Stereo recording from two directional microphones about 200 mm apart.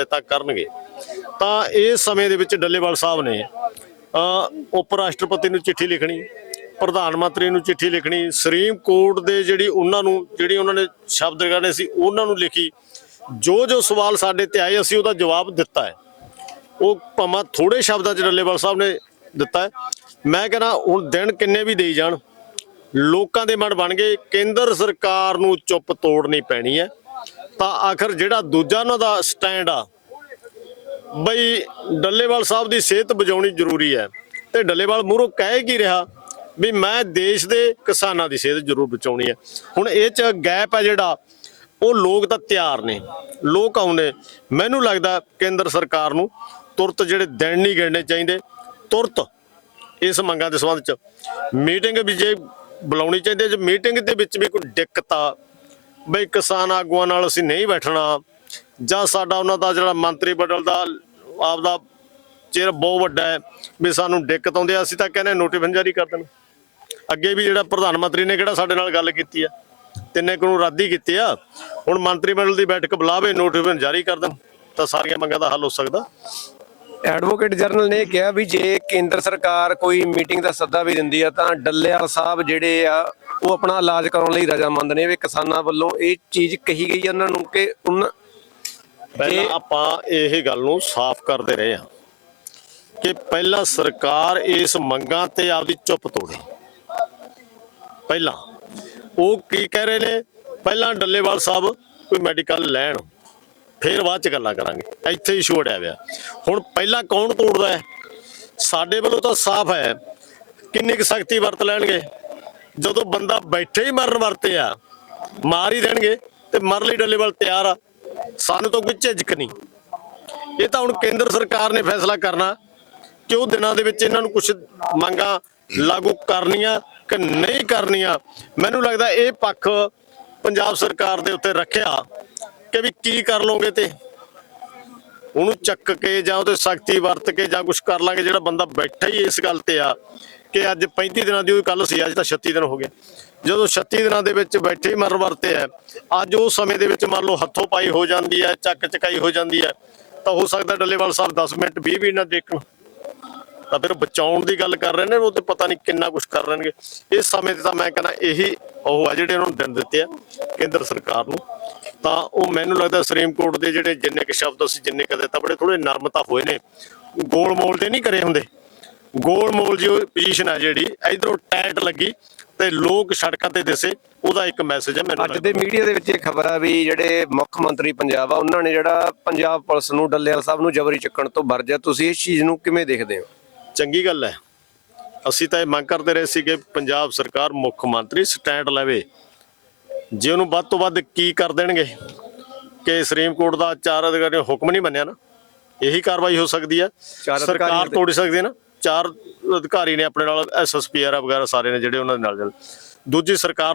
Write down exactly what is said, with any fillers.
ਤੱਕ ਕਰਨਗੇ। ਤਾਂ ਇਸ ਸਮੇਂ ਦੇ ਵਿੱਚ ਡੱਲੇਵਾਲ ਸਾਹਿਬ ਨੇ ਉਪ ਰਾਸ਼ਟਰਪਤੀ ਨੂੰ ਚਿੱਠੀ ਲਿਖਣੀ, ਪ੍ਰਧਾਨ ਮੰਤਰੀ ਨੂੰ ਚਿੱਠੀ ਲਿਖਣੀ, ਸੁਪਰੀਮ ਕੋਰਟ ਦੇ ਜਿਹੜੀ ਉਹਨਾਂ ਨੂੰ ਜਿਹੜੀ ਉਹਨਾਂ ਨੇ ਸ਼ਬਦ ਕੱਢੇ ਸੀ ਉਹਨਾਂ ਨੂੰ ਲਿਖੀ। ਜੋ ਜੋ ਸਵਾਲ ਸਾਡੇ ਤੇ ਆਏ ਅਸੀਂ ਉਹਦਾ ਜਵਾਬ ਦਿੱਤਾ ਹੈ। ਉਹ ਭਾਵੇਂ ਥੋੜੇ ਸ਼ਬਦਾਂ 'ਚ ਡੱਲੇਵਾਲ ਸਾਹਿਬ ਨੇ ਦਿੱਤਾ ਹੈ। ਮੈਂ ਕਹਿੰਦਾ ਹੁਣ ਦਿਨ ਕਿੰਨੇ ਵੀ ਦੇਈ ਜਾਣ, ਲੋਕਾਂ ਦੇ ਮਨ ਬਣ ਗਏ। ਕੇਂਦਰ ਸਰਕਾਰ ਨੂੰ ਚੁੱਪ ਤੋੜਨੀ ਪੈਣੀ ਹੈ। ਤਾਂ ਆਖਰ ਜਿਹੜਾ ਦੂਜਾ ਉਹਨਾਂ ਦਾ ਸਟੈਂਡ ਆ ਬਈ ਡੱਲੇਵਾਲ ਸਾਹਿਬ ਦੀ ਸਿਹਤ ਬਚਾਉਣੀ ਜ਼ਰੂਰੀ ਹੈ, ਤੇ ਡੱਲੇਵਾਲ ਮੂਹਰੋਂ ਕਹਿ ਕੀ ਰਿਹਾ ਵੀ ਮੈਂ ਦੇਸ਼ ਦੇ ਕਿਸਾਨਾਂ ਦੀ ਸਿਹਤ ਜ਼ਰੂਰ ਬਚਾਉਣੀ ਹੈ। ਹੁਣ ਇਹ 'ਚ ਗੈਪ ਹੈ ਜਿਹੜਾ, ਉਹ ਲੋਕ ਤਾਂ ਤਿਆਰ ਨੇ, ਲੋਕ ਆਉਂਦੇ। ਮੈਨੂੰ ਲੱਗਦਾ ਕੇਂਦਰ ਸਰਕਾਰ ਨੂੰ ਤੁਰਤ ਜਿਹੜੇ ਦਿਨ ਨਹੀਂ ਗਿਣਨੇ ਚਾਹੀਦੇ, ਤੁਰਤ ਇਸ ਮੰਗਾਂ ਦੇ ਸੰਬੰਧ 'ਚ ਮੀਟਿੰਗ ਵੀ ਜੇ ਬੁਲਾਉਣੀ ਚਾਹੀਦੀ ਹੈ। ਜੇ ਮੀਟਿੰਗ ਦੇ ਵਿੱਚ ਵੀ ਕੋਈ ਦਿੱਕਤ ਆ ਬਈ ਕਿਸਾਨ ਆਗੂਆਂ ਨਾਲ ਅਸੀਂ ਨਹੀਂ ਬੈਠਣਾ, ਜਾਂ ਸਾਡਾ ਉਹਨਾਂ ਦਾ ਜਿਹੜਾ ਮੰਤਰੀ ਮੰਡਲ ਦਾ ਆਪਦਾ ਚਿਹਰਾ ਬਹੁਤ ਵੱਡਾ ਹੈ ਵੀ ਸਾਨੂੰ ਦਿੱਕਤ ਆਉਂਦੀ ਆ, ਅਸੀਂ ਤਾਂ ਕਹਿੰਦੇ ਨੋਟੀਫਿਕੇਸ਼ਨ ਜਾਰੀ ਕਰ ਦੇਣ। ਅੱਗੇ ਵੀ ਜਿਹੜਾ ਪ੍ਰਧਾਨ ਮੰਤਰੀ ਨੇ ਕਿਹੜਾ ਸਾਡੇ ਨਾਲ ਗੱਲ ਕੀਤੀ ਆ, ਤਿੰਨੇ ਕਾਨੂੰਨ ਰੱਦ ਹੀ ਕੀਤੇ ਆ। ਹੁਣ ਮੰਤਰੀ ਮੰਡਲ ਦੀ ਬੈਠਕ ਬੁਲਾਵੇ, ਨੋਟੀਫਿਕੇਸ਼ਨ ਜਾਰੀ ਕਰ ਦੇਣ, ਤਾਂ ਸਾਰੀਆਂ ਮੰਗਾਂ ਦਾ ਹੱਲ ਹੋ ਸਕਦਾ। ਐਡਵੋਕੇਟ ਜਨਰਲ ਨੇ ਕਿਹਾ ਵੀ ਜੇ ਕੇਂਦਰ ਸਰਕਾਰ ਕੋਈ ਮੀਟਿੰਗ ਦਾ ਸੱਦਾ ਵੀ ਦਿੰਦੀ ਆ ਤਾਂ ਡੱਲੇਵਾਲ ਸਾਹਿਬ ਜਿਹੜੇ ਆ ਉਹ ਆਪਣਾ ਇਲਾਜ ਕਰਾਉਣ ਲਈ ਰਜ਼ਾਮੰਦ ਨੇ। ਵੀ ਕਿਸਾਨਾਂ ਵੱਲੋਂ ਇਹ ਚੀਜ਼ ਕਹੀ ਗਈ ਉਹਨਾਂ ਨੂੰ ਕਿ ਪਹਿਲਾਂ ਆਪਾਂ ਇਹ ਗੱਲ ਨੂੰ ਸਾਫ਼ ਕਰਦੇ ਰਹੇ ਹਾਂ ਕਿ ਪਹਿਲਾਂ ਸਰਕਾਰ ਇਸ ਮੰਗਾਂ ਤੇ ਆਪਦੀ ਚੁੱਪ ਤੋੜੇ। ਪਹਿਲਾਂ ਉਹ ਕੀ ਕਹਿ ਰਹੇ ਨੇ, ਪਹਿਲਾਂ ਡੱਲੇਵਾਲ ਸਾਹਿਬ ਕੋਈ ਮੈਡੀਕਲ ਲੈਣ, ਫਿਰ ਬਾਅਦ 'ਚ ਗੱਲਾਂ ਕਰਾਂਗੇ। ਇੱਥੇ ਇਸ਼ੂ ਅੜਿਆ ਪਿਆ। ਹੁਣ ਪਹਿਲਾਂ ਕੌਣ ਤੋੜਦਾ ਹੈ? ਸਾਡੇ ਵੱਲੋਂ ਤਾਂ ਸਾਫ਼ ਹੈ। ਕਿੰਨੀ ਕੁ ਸਖਤੀ ਵਰਤ ਲੈਣਗੇ? ਜਦੋਂ ਬੰਦਾ ਬੈਠੇ ਹੀ ਮਰਨ ਵਰਤੇ ਆ, ਮਾਰ ਹੀ ਦੇਣਗੇ, ਤੇ ਮਰਨ ਲਈ ਡੱਲੇਵਾਲ ਤਿਆਰ ਆ। ਸਾਨੂੰ ਤਾਂ ਕੋਈ ਝਿਜਕ ਨਹੀਂ। ਇਹ ਤਾਂ ਹੁਣ ਕੇਂਦਰ ਸਰਕਾਰ ਨੇ ਫੈਸਲਾ ਕਰਨਾ ਕਿ ਉਹ ਦਿਨਾਂ ਦੇ ਵਿੱਚ ਇਹਨਾਂ ਨੂੰ ਕੁਛ ਮੰਗਾਂ ਲਾਗੂ ਕਰਨੀਆਂ ਕਿ ਨਹੀਂ ਕਰਨੀਆਂ। ਮੈਨੂੰ ਲੱਗਦਾ ਇਹ ਪੱਖ ਪੰਜਾਬ ਸਰਕਾਰ ਦੇ ਉੱਤੇ ਰੱਖਿਆ ਕਿ ਵੀ ਕੀ ਕਰ ਲਓਗੇ, ਤੇ ਉਹਨੂੰ ਚੱਕ ਕੇ ਜਾਂ ਉਹਤੇ ਸਖਤੀ ਵਰਤ ਕੇ ਜਾਂ ਕੁਛ ਕਰ ਲਾਂਗੇ। ਜਿਹੜਾ ਬੰਦਾ ਬੈਠਾ ਹੀ ਇਸ ਗੱਲ ਤੇ ਆ ਕਿ ਅੱਜ ਪੈਂਤੀ ਦਿਨਾਂ ਦੀ ਉਹ ਕੱਲ ਸੀ, ਅੱਜ ਤਾਂ ਛੱਤੀ ਦਿਨ ਹੋ ਗਏ। ਜਦੋਂ ਛੱਤੀ ਦਿਨਾਂ ਦੇ ਵਿੱਚ ਬੈਠੇ ਹੀ ਮਰਨ ਵਰਤੇ ਹੈ, ਅੱਜ ਉਸ ਸਮੇਂ ਦੇ ਵਿੱਚ ਮੰਨ ਲਓ ਹੱਥੋਂ ਪਾਈ ਹੋ ਜਾਂਦੀ ਹੈ, ਚੱਕ ਚਕਾਈ ਹੋ ਜਾਂਦੀ ਹੈ, ਤਾਂ ਹੋ ਸਕਦਾ ਡੱਲੇਵਾਲ ਸਾਹਿਬ ਦਸ ਮਿੰਟ ਵੀਹ ਵੀ ਨਾ ਦੇਖਣ। ਤਾਂ ਫਿਰ ਬਚਾਉਣ ਦੀ ਗੱਲ ਕਰ ਰਹੇ ਨੇ, ਉਹ ਤੇ ਪਤਾ ਨਹੀਂ ਕਿੰਨਾ ਕੁਛ ਕਰ ਰਹਿਣਗੇ ਇਸ ਸਮੇਂ ਤੇ। ਤਾਂ ਮੈਂ ਕਹਿੰਦਾ ਇਹੀ ਉਹ ਆ ਜਿਹੜੇ ਉਹਨਾਂ ਨੂੰ ਦਿਨ ਦਿੱਤੇ ਆ ਕੇਂਦਰ ਸਰਕਾਰ ਨੂੰ। ਤਾਂ ਉਹ ਮੈਨੂੰ ਲੱਗਦਾ ਸੁਪਰੀਮ ਕੋਰਟ ਦੇ ਜਿਹੜੇ ਜਿੰਨੇ ਕੁ ਸ਼ਬਦ ਅਸੀਂ ਜਿੰਨੇ ਕਦੇ ਤਾਂ ਬੜੇ ਥੋੜੇ ਨਰਮਤਾ ਹੋਏ ਨੇ, ਗੋਲ ਮੋਲ ਤੇ ਨਹੀਂ ਕਰੇ ਹੁੰਦੇ। ਗੋਲ ਮੋਲ ਜੋ ਪੋਜੀਸ਼ਨ ਆ ਜਿਹੜੀ ਇਧਰੋਂ ਟੈਟ ਲੱਗੀ ਤੇ ਲੋਕ ਸੜਕਾਂ ਤੇ ਦਿਸੇ, ਉਹਦਾ ਇੱਕ ਮੈਸੇਜ ਹੈ ਮੈਨੂੰ। ਅੱਜ ਦੇ ਮੀਡੀਆ ਦੇ ਵਿੱਚ ਇਹ ਖਬਰ ਆ ਵੀ ਜਿਹੜੇ ਮੁੱਖ ਮੰਤਰੀ ਪੰਜਾਬ ਆ ਉਹਨਾਂ ਨੇ ਜਿਹੜਾ ਪੰਜਾਬ ਪੁਲਿਸ ਨੂੰ ਡੱਲੇਵਾਲ ਸਾਹਿਬ ਨੂੰ ਜਬਰੀ ਚੱਕਣ ਤੋਂ ਵਰਜਿਆ। ਤੁਸੀਂ ਇਸ ਚੀਜ਼ ਨੂੰ ਕਿਵੇਂ ਦੇਖਦੇ ਹੋ? ਚੰਗੀ ਗੱਲ ਹੈ। ਅਸੀਂ ਤਾਂ ਇਹ ਮੰਗ ਕਰਦੇ ਰਹੇ ਸੀ ਕਿ ਪੰਜਾਬ ਸਰਕਾਰ ਮੁੱਖ ਮੰਤਰੀ ਸਟੈਂਡ ਲਵੇ। ਜੇ ਉਹਨੂੰ ਵੱਧ ਤੋਂ ਵੱਧ ਕੀ ਕਰ ਦੇਣਗੇ ਕਿ ਸੁਪਰੀਮ ਕੋਰਟ ਦਾ ਚਾਰ ਅਧਿਕਾਰੀ ਨੇ ਹੁਕਮ ਨਹੀਂ ਮੰਨਿਆ ਨਾ, ਇਹੀ ਕਾਰਵਾਈ ਹੋ ਸਕਦੀ ਹੈ। ਸਰਕਾਰ ਤੋੜ ਸਕਦੀ ਹੈ ਨਾ। ਚਾਰ ਅਧਿਕਾਰੀ ਨੇ ਆਪਣੇ ਨਾਲ, ਐਸ ਐਸ ਪੀ ਆਰ ਵਗੈਰਾ ਸਾਰੇ ਨੇ ਜਿਹੜੇ ਉਹਨਾਂ ਦੇ ਨਾਲ। ਦੂਜੀ ਸਰਕਾਰ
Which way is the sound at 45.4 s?
5° left (ahead or behind).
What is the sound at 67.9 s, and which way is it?
A man's voice, 10° left (ahead or behind).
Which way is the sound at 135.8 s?
5° left (ahead or behind).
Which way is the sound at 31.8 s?
20° left (ahead or behind).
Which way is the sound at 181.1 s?
10° left (ahead or behind).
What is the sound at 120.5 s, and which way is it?
A man's voice, 5° left (ahead or behind).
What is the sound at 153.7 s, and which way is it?
Speech, 10° left (ahead or behind).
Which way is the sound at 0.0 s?
10° left (ahead or behind).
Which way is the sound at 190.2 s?
10° left (ahead or behind).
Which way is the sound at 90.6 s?
10° left (ahead or behind).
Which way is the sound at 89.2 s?
5° left (ahead or behind).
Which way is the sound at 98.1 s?
10° left (ahead or behind).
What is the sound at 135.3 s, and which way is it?
A man's voice, 10° left (ahead or behind).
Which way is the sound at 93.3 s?
5° left (ahead or behind).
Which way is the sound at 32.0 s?
5° left (ahead or behind).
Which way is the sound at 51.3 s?
20° left (ahead or behind).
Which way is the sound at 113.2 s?
10° left (ahead or behind).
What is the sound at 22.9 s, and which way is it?
A man's voice, 10° left (ahead or behind).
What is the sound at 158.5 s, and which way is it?
Speech, 10° left (ahead or behind).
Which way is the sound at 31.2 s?
5° left (ahead or behind).